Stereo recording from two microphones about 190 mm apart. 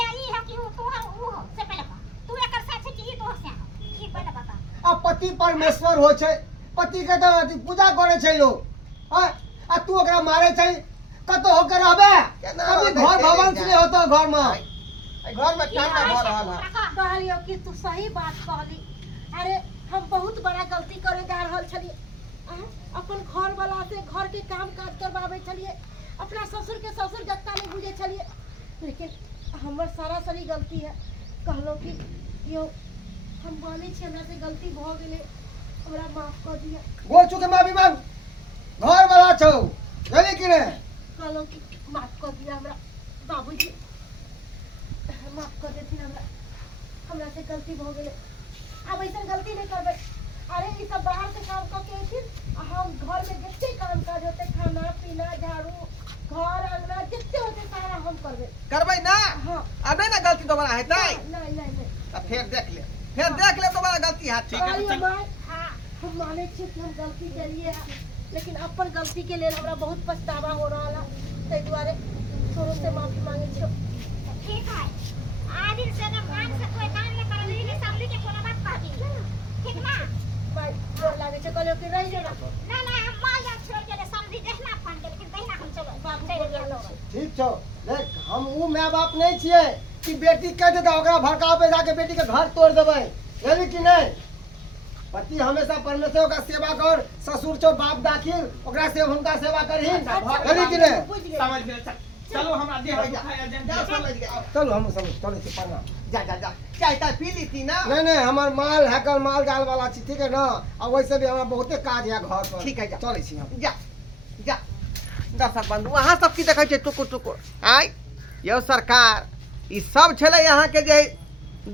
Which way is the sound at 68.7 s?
10° right (ahead or behind).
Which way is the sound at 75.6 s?
5° right (ahead or behind).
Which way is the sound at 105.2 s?
5° left (ahead or behind).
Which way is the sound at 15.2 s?
15° left (ahead or behind).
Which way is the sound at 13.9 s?
20° right (ahead or behind).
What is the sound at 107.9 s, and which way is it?
A man's voice, 5° right (ahead or behind).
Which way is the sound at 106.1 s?
15° left (ahead or behind).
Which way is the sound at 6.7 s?
20° right (ahead or behind).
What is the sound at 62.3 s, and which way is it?
A man's voice, 5° left (ahead or behind).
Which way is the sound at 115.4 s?
10° right (ahead or behind).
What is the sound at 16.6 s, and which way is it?
A woman's voice, 5° right (ahead or behind).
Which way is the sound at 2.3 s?
5° right (ahead or behind).